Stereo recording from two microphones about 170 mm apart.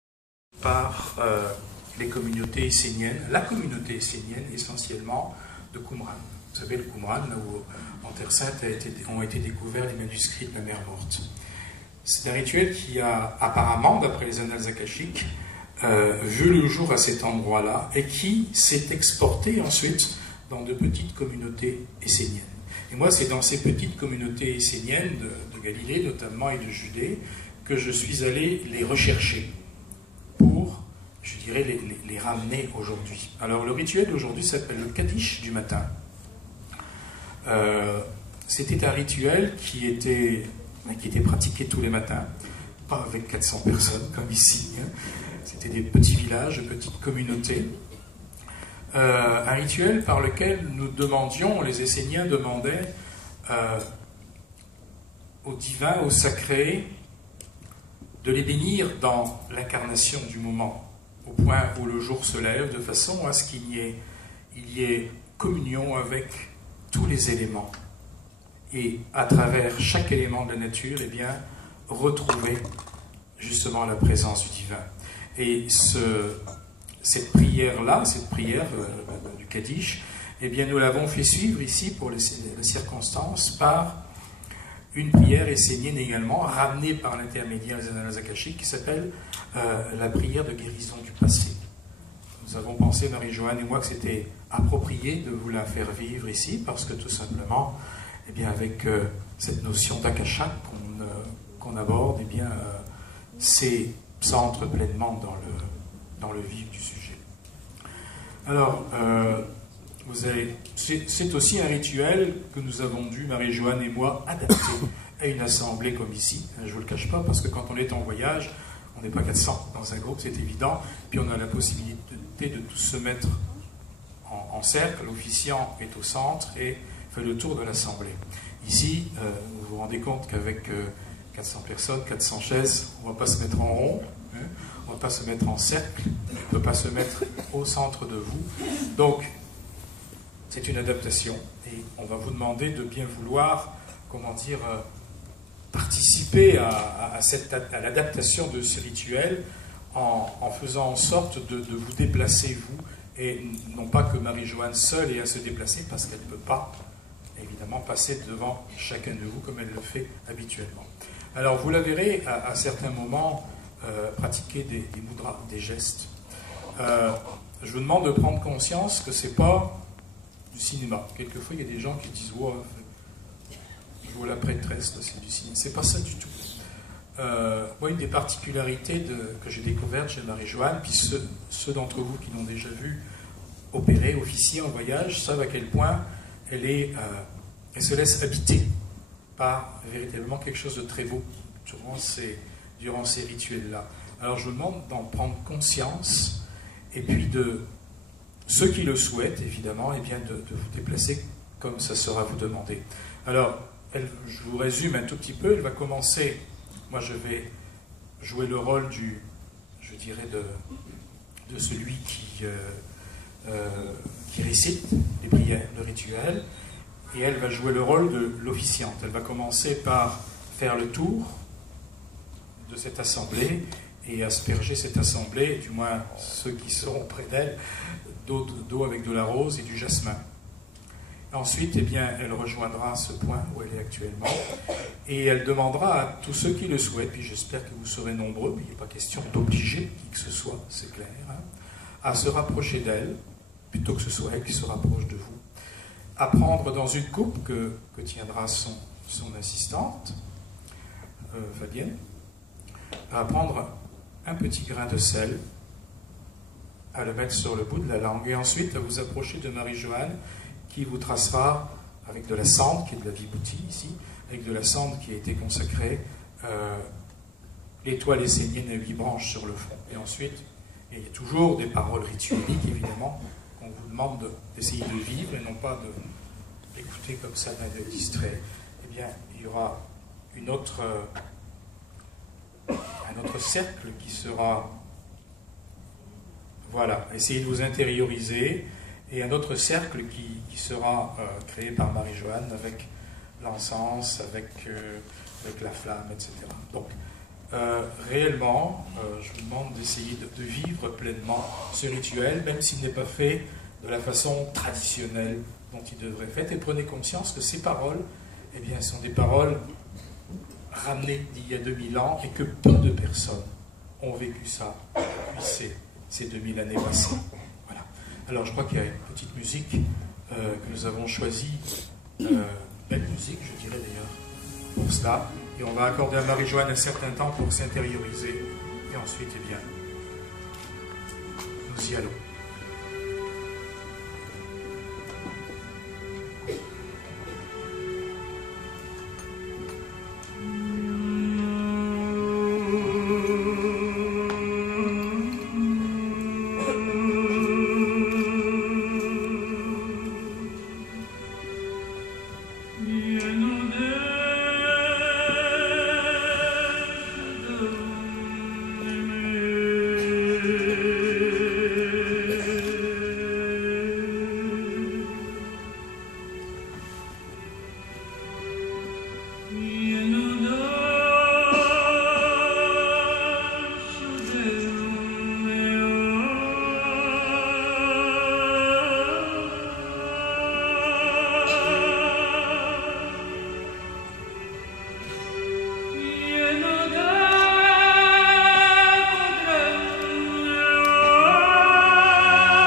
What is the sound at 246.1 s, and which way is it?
A man's voice, 55° right (ahead or behind).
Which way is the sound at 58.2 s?
55° right (ahead or behind).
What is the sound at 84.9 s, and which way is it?
A man's voice, 55° right (ahead or behind).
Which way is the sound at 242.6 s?
55° right (ahead or behind).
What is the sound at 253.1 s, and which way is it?
Speech, 55° right (ahead or behind).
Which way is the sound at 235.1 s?
55° right (ahead or behind).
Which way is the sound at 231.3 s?
50° right (ahead or behind).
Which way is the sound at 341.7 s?
50° right (ahead or behind).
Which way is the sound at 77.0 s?
55° right (ahead or behind).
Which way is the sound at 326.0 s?
55° right (ahead or behind).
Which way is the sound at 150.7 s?
55° right (ahead or behind).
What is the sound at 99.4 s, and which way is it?
Speech, 55° right (ahead or behind).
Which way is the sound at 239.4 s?
50° right (ahead or behind).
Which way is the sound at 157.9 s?
55° right (ahead or behind).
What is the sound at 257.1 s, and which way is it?
A man's voice, 55° right (ahead or behind).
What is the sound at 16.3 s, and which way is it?
Speech, 55° right (ahead or behind).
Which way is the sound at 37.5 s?
55° right (ahead or behind).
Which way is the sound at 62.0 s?
55° right (ahead or behind).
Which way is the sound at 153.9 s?
55° right (ahead or behind).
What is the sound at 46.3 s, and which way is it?
Speech, 55° right (ahead or behind).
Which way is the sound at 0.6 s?
75° right (ahead or behind).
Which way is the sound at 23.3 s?
55° right (ahead or behind).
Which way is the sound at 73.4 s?
55° right (ahead or behind).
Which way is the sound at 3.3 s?
60° right (ahead or behind).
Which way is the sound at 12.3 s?
55° right (ahead or behind).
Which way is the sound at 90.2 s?
55° right (ahead or behind).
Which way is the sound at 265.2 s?
55° right (ahead or behind).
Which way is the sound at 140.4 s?
55° right (ahead or behind).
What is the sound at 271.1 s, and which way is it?
Speech, 55° right (ahead or behind).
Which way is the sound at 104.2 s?
55° right (ahead or behind).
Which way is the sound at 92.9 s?
55° right (ahead or behind).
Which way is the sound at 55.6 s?
55° right (ahead or behind).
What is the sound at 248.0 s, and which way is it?
Speech, 55° right (ahead or behind).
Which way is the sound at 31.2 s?
55° right (ahead or behind).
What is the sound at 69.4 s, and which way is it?
A man's voice, 50° right (ahead or behind).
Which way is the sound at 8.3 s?
55° right (ahead or behind).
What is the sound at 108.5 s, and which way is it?
Speech, 55° right (ahead or behind).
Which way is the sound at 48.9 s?
55° right (ahead or behind).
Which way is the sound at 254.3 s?
55° right (ahead or behind).